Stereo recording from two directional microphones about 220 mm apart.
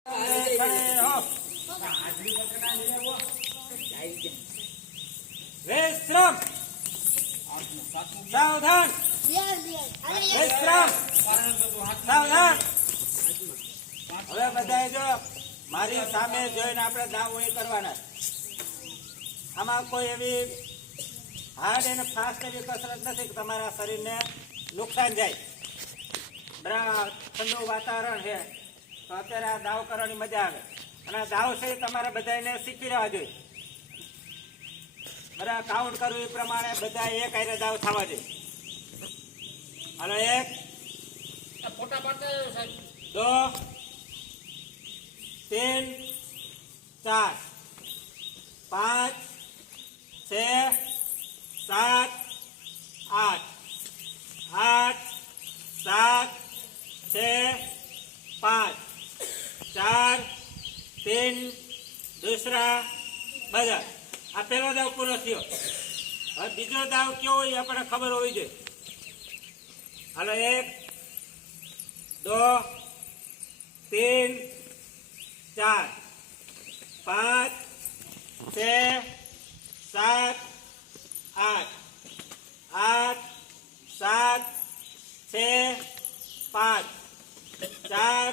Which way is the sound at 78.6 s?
15° left (ahead or behind).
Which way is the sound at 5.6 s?
35° left (ahead or behind).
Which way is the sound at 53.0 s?
15° left (ahead or behind).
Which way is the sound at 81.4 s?
30° left (ahead or behind).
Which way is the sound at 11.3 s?
40° left (ahead or behind).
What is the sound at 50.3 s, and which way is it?
Speech, 20° left (ahead or behind).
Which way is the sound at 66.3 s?
10° left (ahead or behind).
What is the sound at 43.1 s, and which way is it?
Speech, 25° left (ahead or behind).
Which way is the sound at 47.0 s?
20° left (ahead or behind).